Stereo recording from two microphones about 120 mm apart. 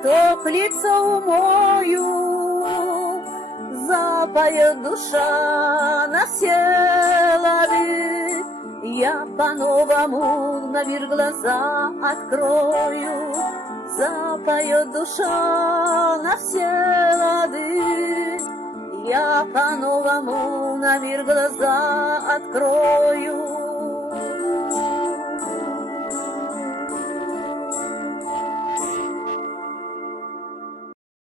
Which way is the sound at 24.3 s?
40° left (ahead or behind).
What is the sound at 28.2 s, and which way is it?
Music, 45° left (ahead or behind).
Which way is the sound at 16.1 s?
25° right (ahead or behind).